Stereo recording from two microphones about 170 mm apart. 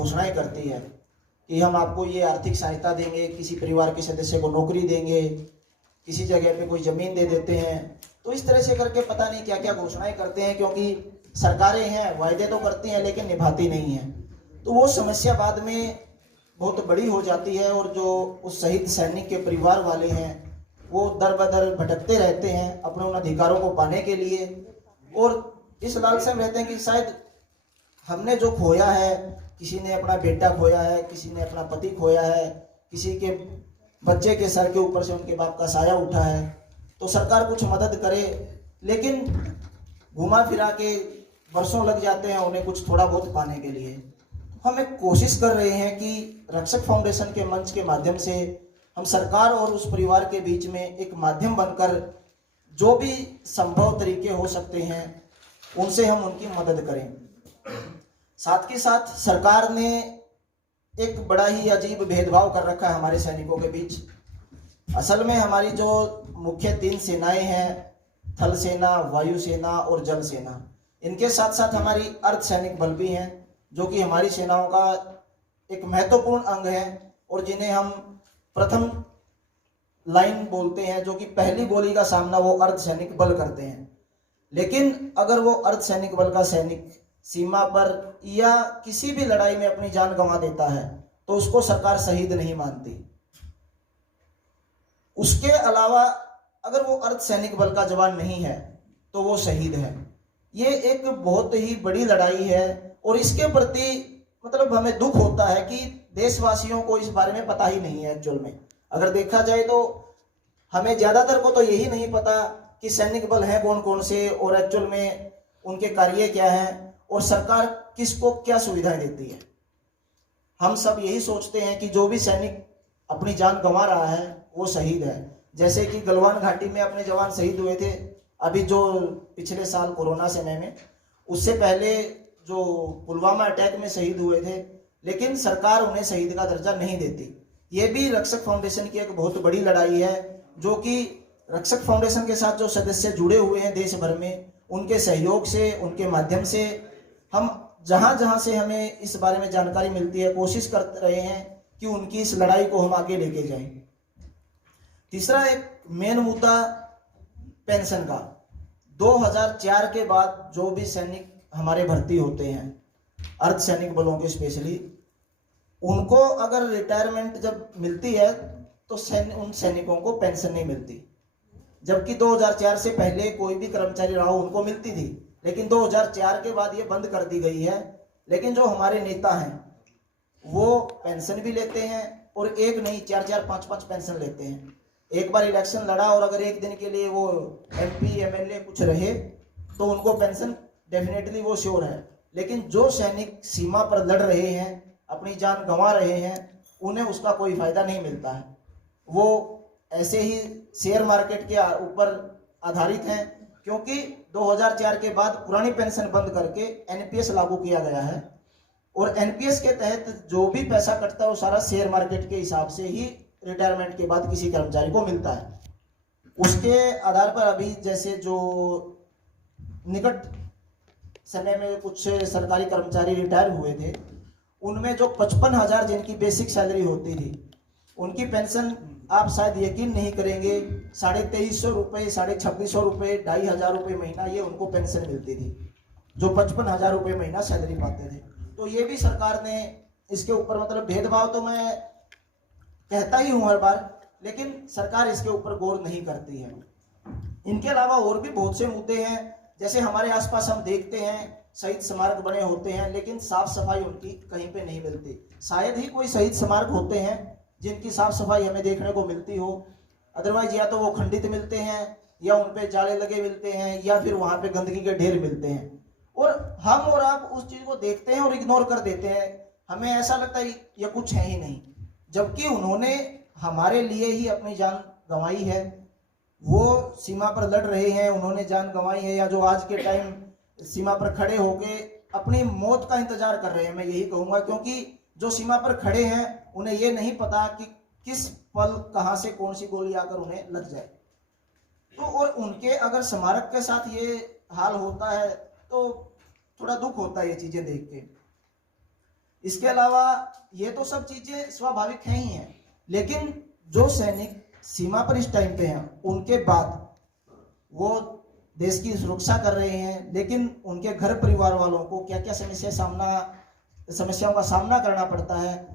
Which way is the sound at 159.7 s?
45° right (ahead or behind).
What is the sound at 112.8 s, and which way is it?
A man's voice, 45° right (ahead or behind).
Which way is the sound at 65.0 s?
45° right (ahead or behind).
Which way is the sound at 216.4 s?
45° right (ahead or behind).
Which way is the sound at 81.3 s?
40° right (ahead or behind).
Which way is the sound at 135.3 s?
45° right (ahead or behind).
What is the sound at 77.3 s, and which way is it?
Speech, 45° right (ahead or behind).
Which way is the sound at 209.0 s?
45° right (ahead or behind).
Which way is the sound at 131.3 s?
45° right (ahead or behind).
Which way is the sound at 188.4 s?
45° right (ahead or behind).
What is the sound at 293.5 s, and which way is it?
Speech, 45° right (ahead or behind).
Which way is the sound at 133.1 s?
45° right (ahead or behind).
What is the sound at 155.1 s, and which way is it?
A man's voice, 45° right (ahead or behind).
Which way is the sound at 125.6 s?
45° right (ahead or behind).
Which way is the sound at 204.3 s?
45° right (ahead or behind).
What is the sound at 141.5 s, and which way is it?
A man's voice, 45° right (ahead or behind).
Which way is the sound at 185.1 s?
45° right (ahead or behind).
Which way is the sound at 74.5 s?
45° right (ahead or behind).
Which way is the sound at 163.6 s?
45° right (ahead or behind).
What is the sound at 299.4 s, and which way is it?
Speech, 50° right (ahead or behind).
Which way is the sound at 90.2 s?
45° right (ahead or behind).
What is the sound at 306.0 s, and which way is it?
Speech, 45° right (ahead or behind).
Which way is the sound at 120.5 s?
45° right (ahead or behind).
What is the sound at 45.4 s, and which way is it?
A man's voice, 45° right (ahead or behind).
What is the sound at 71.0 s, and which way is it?
Speech, 45° right (ahead or behind).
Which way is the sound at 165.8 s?
40° right (ahead or behind).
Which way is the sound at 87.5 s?
45° right (ahead or behind).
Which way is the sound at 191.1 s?
45° right (ahead or behind).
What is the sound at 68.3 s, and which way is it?
Speech, 45° right (ahead or behind).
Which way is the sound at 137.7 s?
45° right (ahead or behind).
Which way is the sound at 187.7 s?
70° right (ahead or behind).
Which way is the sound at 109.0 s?
45° right (ahead or behind).